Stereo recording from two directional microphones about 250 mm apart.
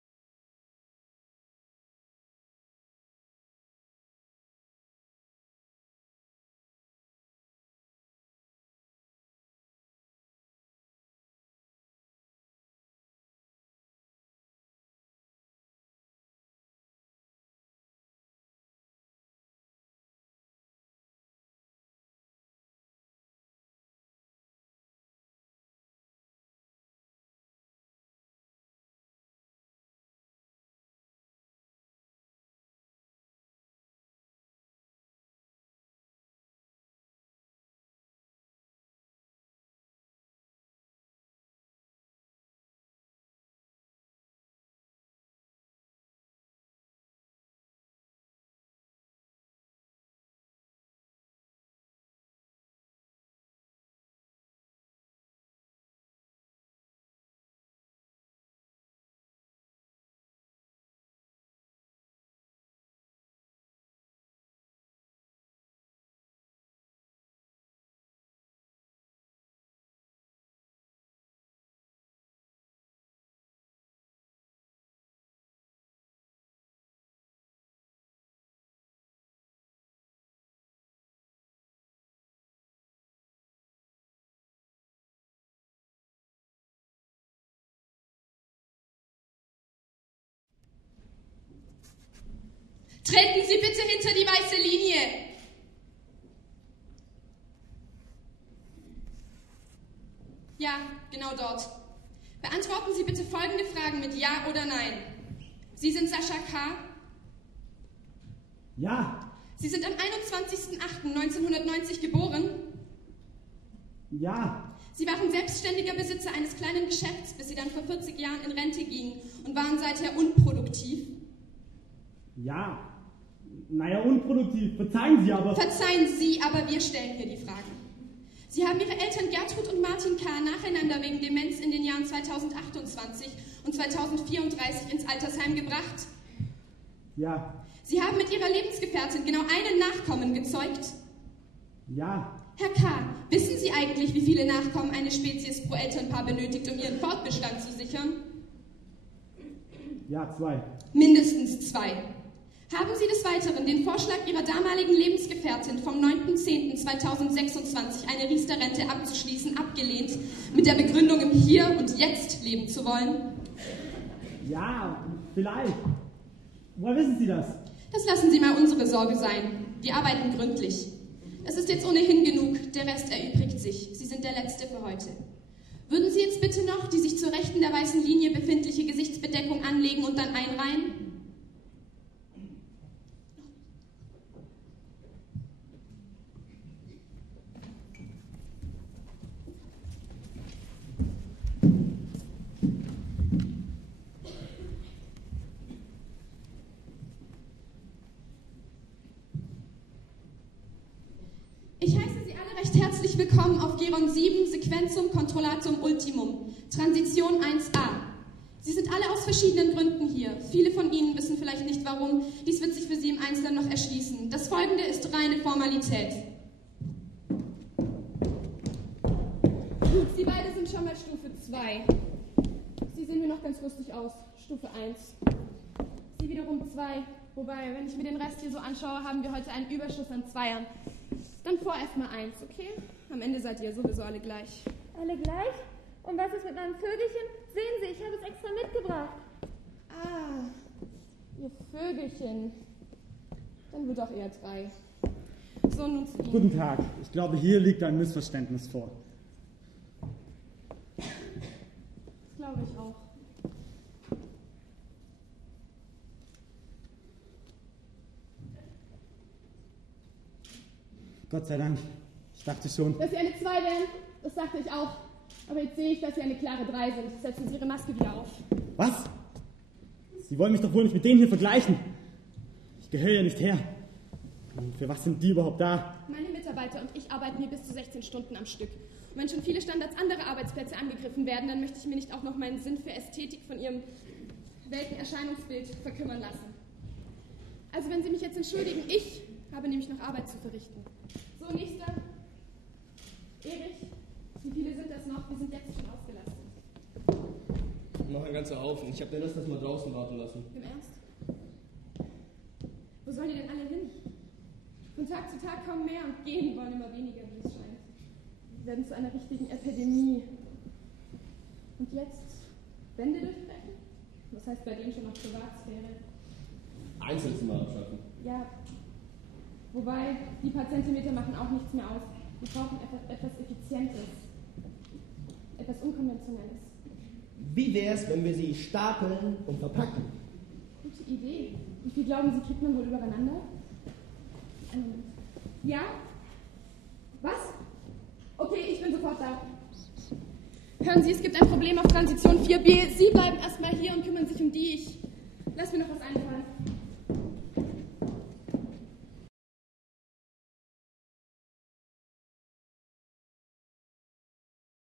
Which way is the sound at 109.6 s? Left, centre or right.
Centre.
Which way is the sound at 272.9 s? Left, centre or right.
Centre.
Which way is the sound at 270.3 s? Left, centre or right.
Centre.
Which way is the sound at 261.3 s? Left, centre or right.
Centre.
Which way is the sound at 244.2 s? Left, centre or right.
Centre.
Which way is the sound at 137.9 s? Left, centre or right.
Centre.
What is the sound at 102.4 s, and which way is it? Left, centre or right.
A woman's voice, centre.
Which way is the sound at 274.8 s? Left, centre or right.
Centre.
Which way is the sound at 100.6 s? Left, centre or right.
Centre.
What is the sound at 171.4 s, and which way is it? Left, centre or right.
A woman's voice, centre.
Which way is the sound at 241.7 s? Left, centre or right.
Centre.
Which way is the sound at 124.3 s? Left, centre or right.
Centre.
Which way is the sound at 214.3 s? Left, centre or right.
Centre.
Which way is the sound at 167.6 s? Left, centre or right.
Centre.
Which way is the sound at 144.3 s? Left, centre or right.
Centre.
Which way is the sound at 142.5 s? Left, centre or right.
Centre.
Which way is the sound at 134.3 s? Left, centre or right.
Centre.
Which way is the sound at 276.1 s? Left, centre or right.
Right.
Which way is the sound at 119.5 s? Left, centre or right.
Centre.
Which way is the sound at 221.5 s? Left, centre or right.
Left.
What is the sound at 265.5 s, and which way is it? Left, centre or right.
A woman's voice, centre.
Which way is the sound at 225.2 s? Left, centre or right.
Left.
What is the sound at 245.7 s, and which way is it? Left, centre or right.
A woman's voice, centre.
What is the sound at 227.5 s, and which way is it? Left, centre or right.
A woman's voice, centre.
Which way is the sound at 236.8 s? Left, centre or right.
Centre.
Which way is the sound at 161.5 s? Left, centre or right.
Centre.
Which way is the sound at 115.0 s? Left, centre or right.
Centre.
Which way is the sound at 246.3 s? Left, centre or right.
Centre.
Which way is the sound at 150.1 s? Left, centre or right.
Centre.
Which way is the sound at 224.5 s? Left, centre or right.
Centre.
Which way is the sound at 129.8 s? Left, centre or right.
Centre.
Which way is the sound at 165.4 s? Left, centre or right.
Centre.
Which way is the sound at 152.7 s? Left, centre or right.
Centre.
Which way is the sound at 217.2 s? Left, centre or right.
Left.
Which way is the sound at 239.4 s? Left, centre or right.
Centre.